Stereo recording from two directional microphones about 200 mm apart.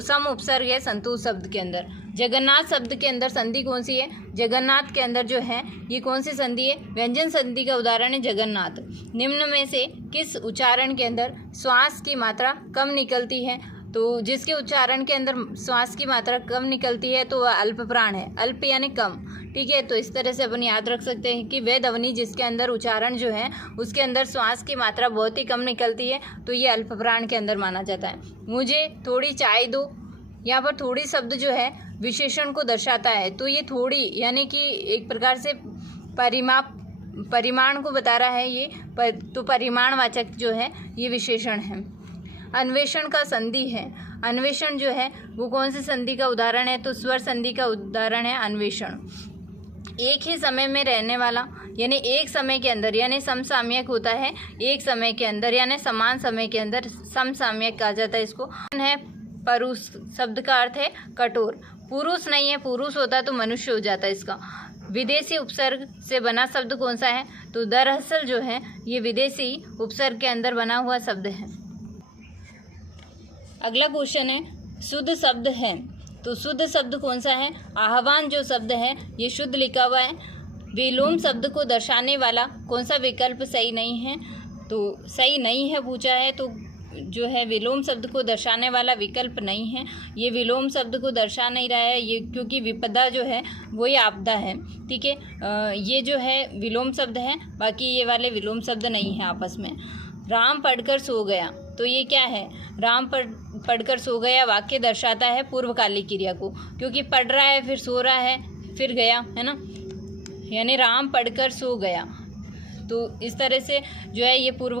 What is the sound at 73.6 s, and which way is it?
A woman's voice, 30° left (ahead or behind).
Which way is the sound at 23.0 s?
15° left (ahead or behind).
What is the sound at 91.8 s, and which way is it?
A woman's voice, 25° left (ahead or behind).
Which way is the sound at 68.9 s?
5° left (ahead or behind).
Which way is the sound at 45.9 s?
10° left (ahead or behind).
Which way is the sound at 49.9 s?
10° left (ahead or behind).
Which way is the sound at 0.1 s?
15° left (ahead or behind).